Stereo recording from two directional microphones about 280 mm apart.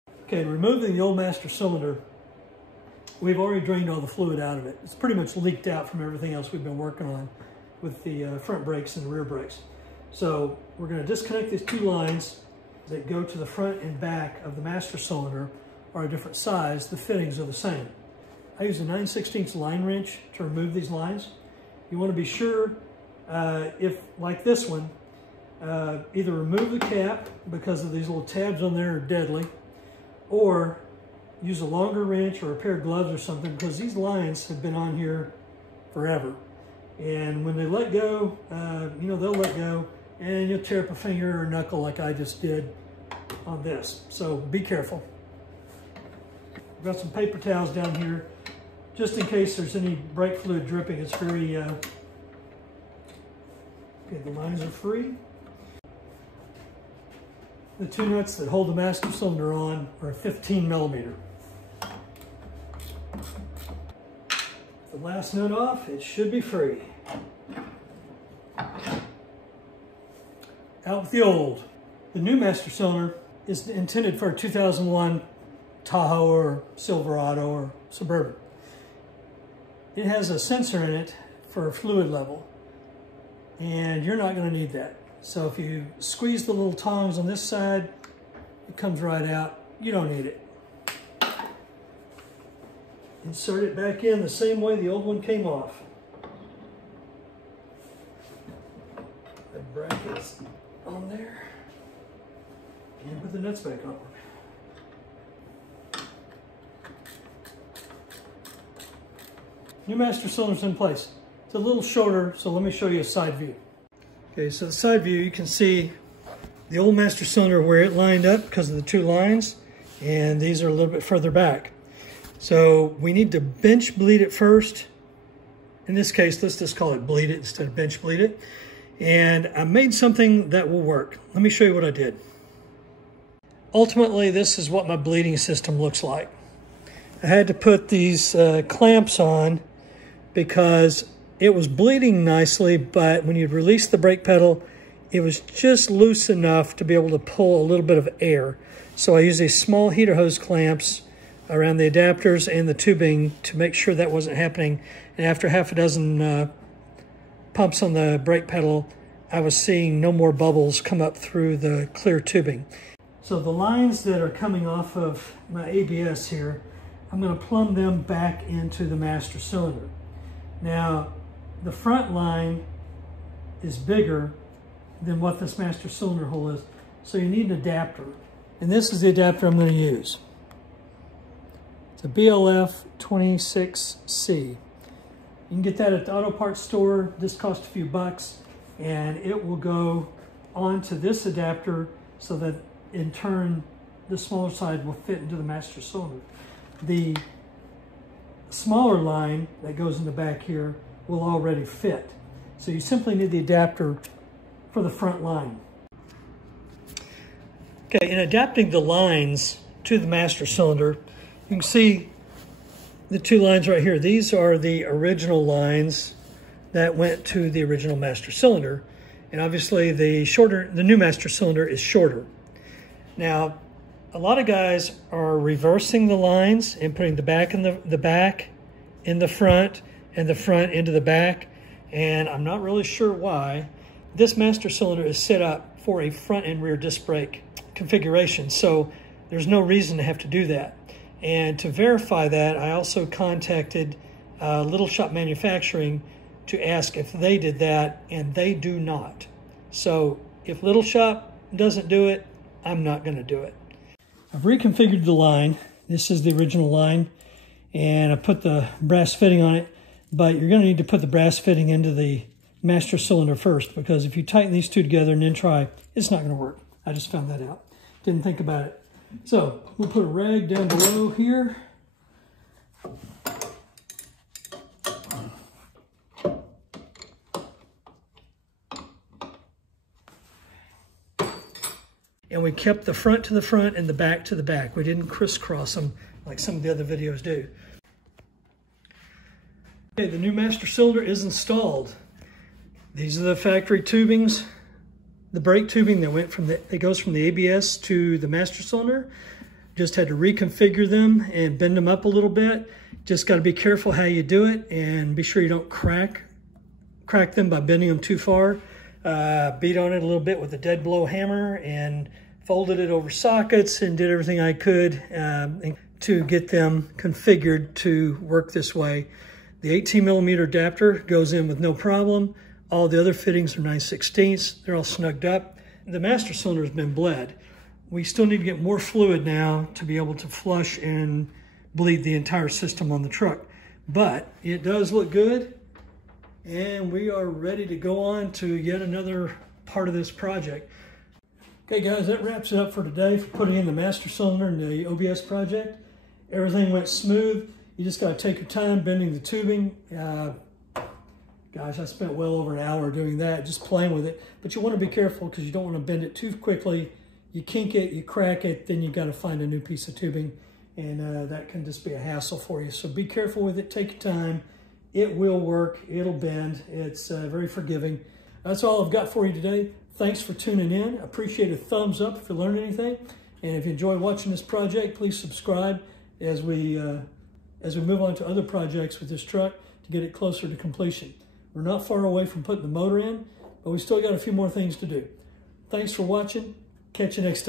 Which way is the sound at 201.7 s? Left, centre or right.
Centre.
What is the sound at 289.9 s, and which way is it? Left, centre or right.
Speech, centre.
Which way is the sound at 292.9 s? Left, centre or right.
Centre.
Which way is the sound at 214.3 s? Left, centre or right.
Right.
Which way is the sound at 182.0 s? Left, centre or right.
Centre.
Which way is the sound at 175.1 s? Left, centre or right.
Centre.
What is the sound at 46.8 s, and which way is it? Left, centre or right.
Speech, centre.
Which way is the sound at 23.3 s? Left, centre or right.
Centre.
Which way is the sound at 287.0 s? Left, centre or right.
Centre.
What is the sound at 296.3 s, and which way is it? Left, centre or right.
Speech, centre.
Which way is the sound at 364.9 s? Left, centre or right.
Centre.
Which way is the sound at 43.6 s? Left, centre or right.
Centre.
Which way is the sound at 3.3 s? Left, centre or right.
Centre.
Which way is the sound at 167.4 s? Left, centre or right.
Centre.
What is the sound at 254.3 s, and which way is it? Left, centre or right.
Speech, left.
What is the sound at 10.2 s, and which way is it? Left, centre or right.
A man's voice, centre.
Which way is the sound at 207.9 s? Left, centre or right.
Centre.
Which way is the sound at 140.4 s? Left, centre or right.
Centre.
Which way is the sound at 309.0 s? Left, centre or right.
Centre.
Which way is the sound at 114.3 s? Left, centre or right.
Centre.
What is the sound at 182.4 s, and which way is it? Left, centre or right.
Speech, centre.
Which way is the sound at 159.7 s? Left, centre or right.
Centre.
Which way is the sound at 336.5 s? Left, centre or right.
Centre.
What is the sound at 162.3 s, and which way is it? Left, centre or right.
A man's voice, centre.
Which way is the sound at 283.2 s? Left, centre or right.
Right.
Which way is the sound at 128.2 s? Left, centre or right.
Right.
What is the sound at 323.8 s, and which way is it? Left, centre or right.
Speech, centre.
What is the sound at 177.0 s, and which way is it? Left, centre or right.
Speech, centre.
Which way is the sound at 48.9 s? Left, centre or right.
Centre.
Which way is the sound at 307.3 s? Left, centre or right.
Centre.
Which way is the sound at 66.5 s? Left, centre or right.
Centre.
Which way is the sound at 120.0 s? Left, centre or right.
Right.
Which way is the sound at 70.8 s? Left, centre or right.
Centre.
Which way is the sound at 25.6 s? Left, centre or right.
Centre.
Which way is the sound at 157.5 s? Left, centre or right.
Centre.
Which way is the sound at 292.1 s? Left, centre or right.
Centre.